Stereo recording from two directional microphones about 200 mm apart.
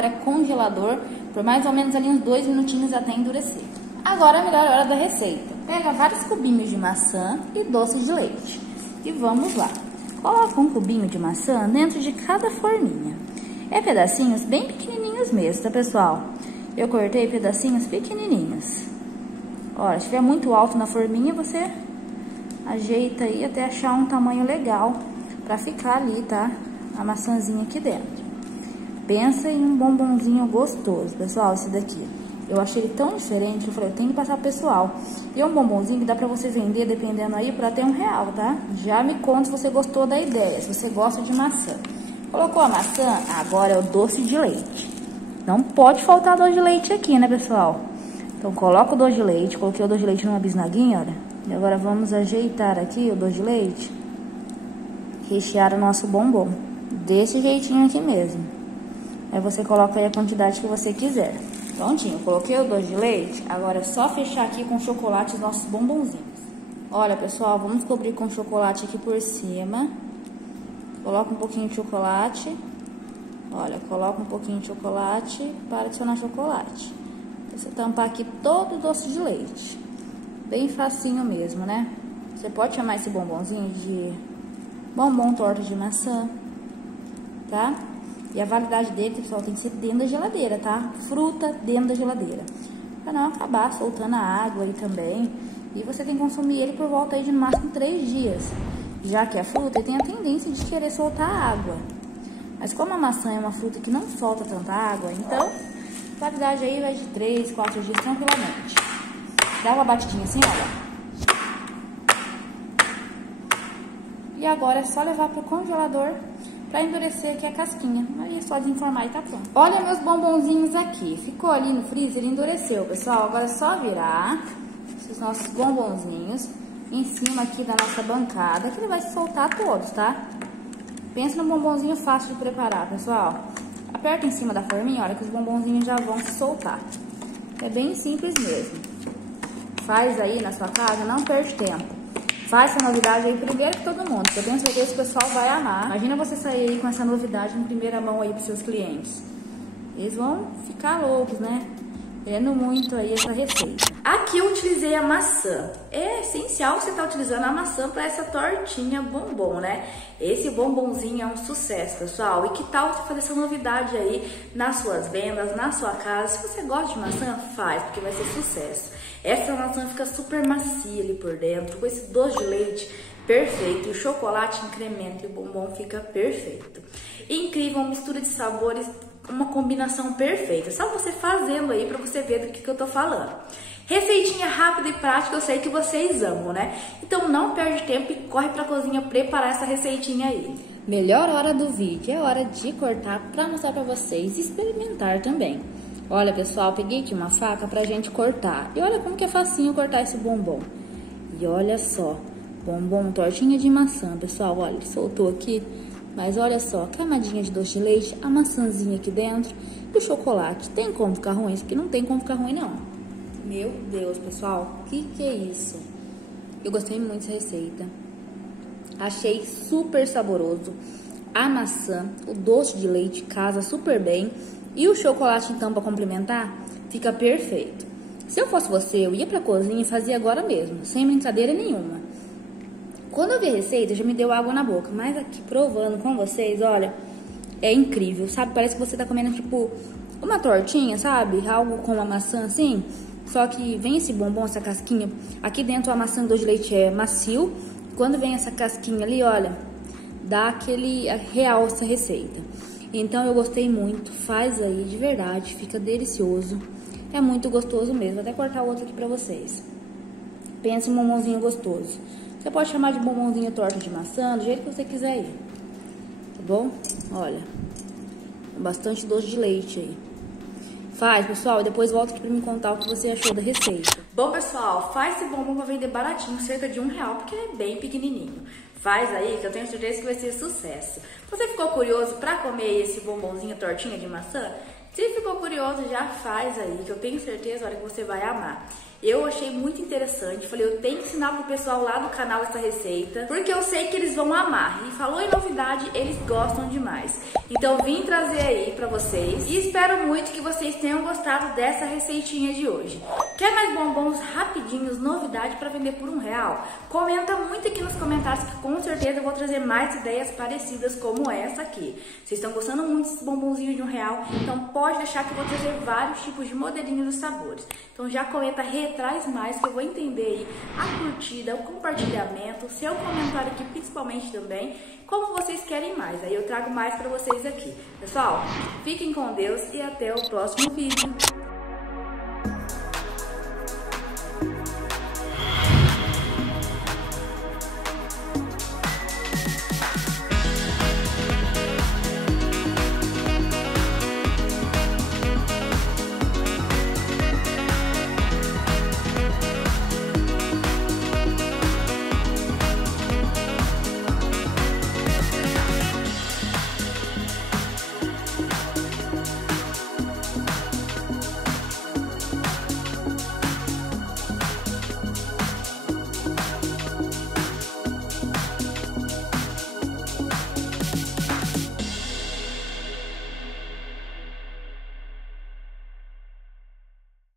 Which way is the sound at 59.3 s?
20° right (ahead or behind).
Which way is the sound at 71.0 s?
20° right (ahead or behind).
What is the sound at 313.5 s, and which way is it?
A woman's voice, 5° left (ahead or behind).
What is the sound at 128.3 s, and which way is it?
A woman's voice, 15° right (ahead or behind).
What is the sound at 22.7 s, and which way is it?
A woman's voice, 10° right (ahead or behind).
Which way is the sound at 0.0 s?
20° right (ahead or behind).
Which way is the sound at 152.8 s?
20° right (ahead or behind).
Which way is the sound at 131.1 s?
15° right (ahead or behind).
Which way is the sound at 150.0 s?
25° right (ahead or behind).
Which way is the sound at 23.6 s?
10° right (ahead or behind).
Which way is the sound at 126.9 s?
15° right (ahead or behind).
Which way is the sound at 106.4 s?
15° right (ahead or behind).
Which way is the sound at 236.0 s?
25° right (ahead or behind).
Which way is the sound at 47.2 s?
10° right (ahead or behind).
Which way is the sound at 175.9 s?
5° left (ahead or behind).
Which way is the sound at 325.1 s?
5° left (ahead or behind).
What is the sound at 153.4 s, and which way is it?
A woman's voice, centre (ahead or behind).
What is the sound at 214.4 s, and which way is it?
A woman's voice, 25° right (ahead or behind).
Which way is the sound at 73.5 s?
20° right (ahead or behind).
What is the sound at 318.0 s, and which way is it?
A woman's voice, 5° left (ahead or behind).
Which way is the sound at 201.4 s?
20° right (ahead or behind).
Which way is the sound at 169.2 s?
10° left (ahead or behind).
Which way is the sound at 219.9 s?
20° right (ahead or behind).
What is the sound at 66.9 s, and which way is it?
A woman's voice, 20° right (ahead or behind).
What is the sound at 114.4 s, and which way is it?
A woman's voice, 15° right (ahead or behind).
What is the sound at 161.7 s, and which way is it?
A woman's voice, 5° left (ahead or behind).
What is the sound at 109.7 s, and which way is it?
A woman's voice, 20° right (ahead or behind).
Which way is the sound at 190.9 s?
20° right (ahead or behind).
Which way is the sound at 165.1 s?
5° left (ahead or behind).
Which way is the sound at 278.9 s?
5° left (ahead or behind).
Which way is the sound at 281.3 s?
5° left (ahead or behind).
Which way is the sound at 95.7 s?
20° right (ahead or behind).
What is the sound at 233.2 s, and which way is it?
A woman's voice, 20° right (ahead or behind).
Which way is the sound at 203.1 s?
25° right (ahead or behind).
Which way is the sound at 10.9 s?
10° right (ahead or behind).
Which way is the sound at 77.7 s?
20° right (ahead or behind).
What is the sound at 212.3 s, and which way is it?
A woman's voice, 25° right (ahead or behind).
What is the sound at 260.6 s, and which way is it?
A woman's voice, 25° right (ahead or behind).